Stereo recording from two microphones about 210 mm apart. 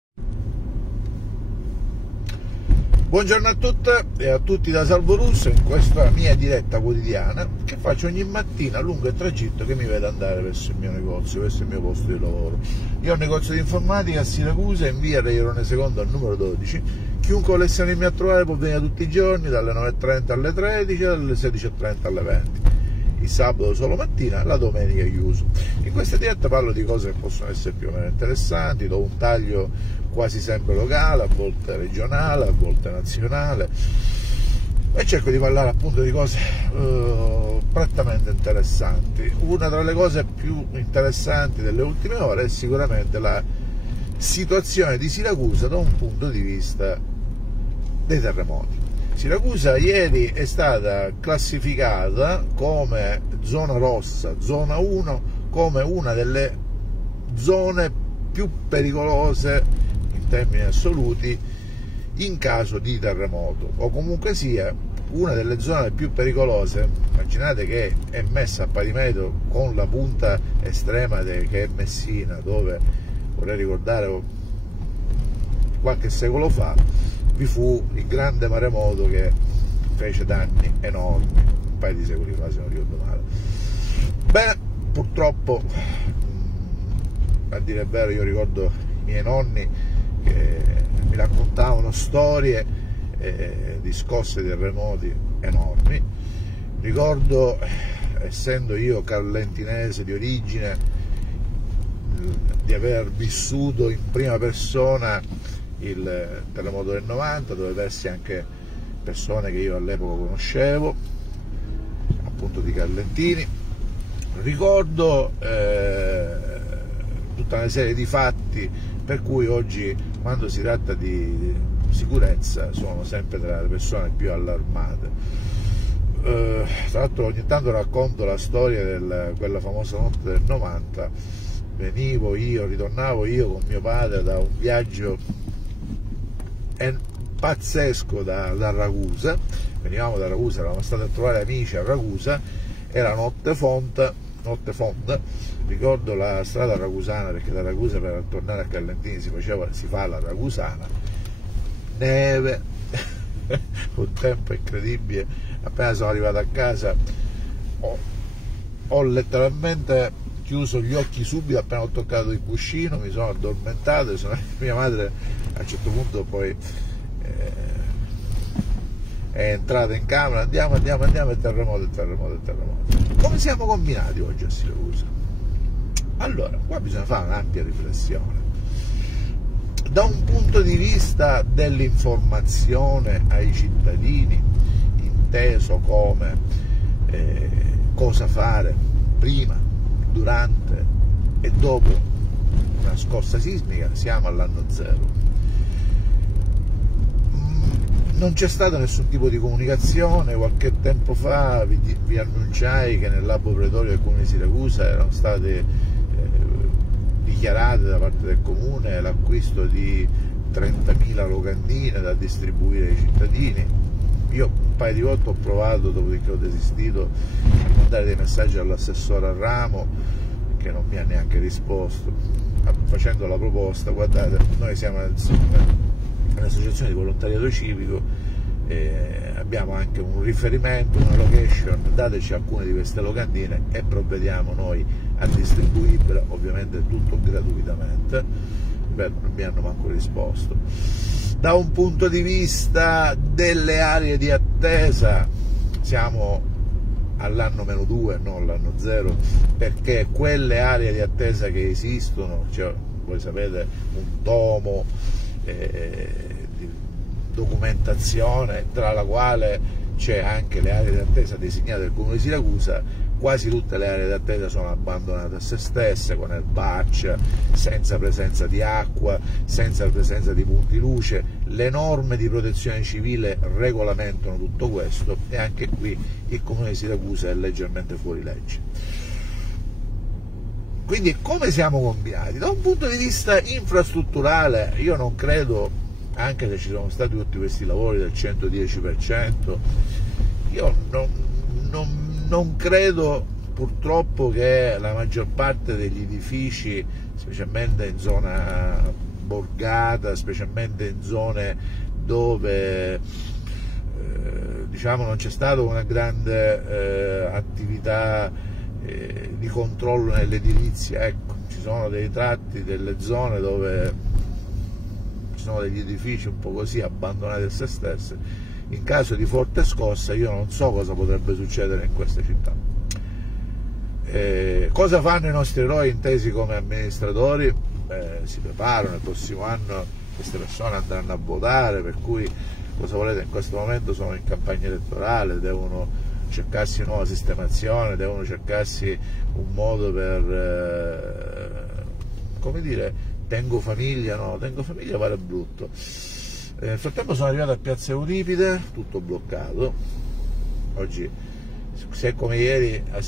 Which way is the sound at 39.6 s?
15° right (ahead or behind).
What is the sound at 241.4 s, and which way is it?
Speech, 15° right (ahead or behind).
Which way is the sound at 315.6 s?
15° right (ahead or behind).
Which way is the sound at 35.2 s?
15° right (ahead or behind).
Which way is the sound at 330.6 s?
15° right (ahead or behind).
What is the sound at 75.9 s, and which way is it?
Speech, 15° right (ahead or behind).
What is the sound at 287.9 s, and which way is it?
Speech, 15° right (ahead or behind).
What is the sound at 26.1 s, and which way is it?
Speech, 15° right (ahead or behind).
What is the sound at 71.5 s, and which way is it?
Speech, 15° right (ahead or behind).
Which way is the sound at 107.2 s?
15° right (ahead or behind).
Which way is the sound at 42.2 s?
15° right (ahead or behind).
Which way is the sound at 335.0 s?
15° right (ahead or behind).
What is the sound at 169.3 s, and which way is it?
Speech, 15° right (ahead or behind).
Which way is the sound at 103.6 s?
15° right (ahead or behind).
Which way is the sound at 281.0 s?
15° right (ahead or behind).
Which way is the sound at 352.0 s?
15° right (ahead or behind).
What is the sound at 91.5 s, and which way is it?
Speech, 15° right (ahead or behind).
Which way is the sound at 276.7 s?
15° right (ahead or behind).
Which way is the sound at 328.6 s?
15° right (ahead or behind).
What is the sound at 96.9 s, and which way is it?
Speech, 15° right (ahead or behind).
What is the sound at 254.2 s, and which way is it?
Speech, 15° right (ahead or behind).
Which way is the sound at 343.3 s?
15° right (ahead or behind).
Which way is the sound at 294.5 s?
15° right (ahead or behind).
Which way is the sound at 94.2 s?
15° right (ahead or behind).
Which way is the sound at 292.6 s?
15° right (ahead or behind).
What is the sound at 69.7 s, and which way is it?
Speech, 15° right (ahead or behind).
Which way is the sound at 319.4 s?
15° right (ahead or behind).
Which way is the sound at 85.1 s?
15° right (ahead or behind).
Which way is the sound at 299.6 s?
15° right (ahead or behind).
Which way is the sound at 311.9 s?
15° right (ahead or behind).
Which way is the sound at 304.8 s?
15° right (ahead or behind).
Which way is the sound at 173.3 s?
15° right (ahead or behind).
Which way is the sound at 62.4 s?
15° right (ahead or behind).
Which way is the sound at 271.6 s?
15° right (ahead or behind).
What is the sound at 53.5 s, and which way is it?
Speech, 15° right (ahead or behind).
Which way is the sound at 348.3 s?
15° right (ahead or behind).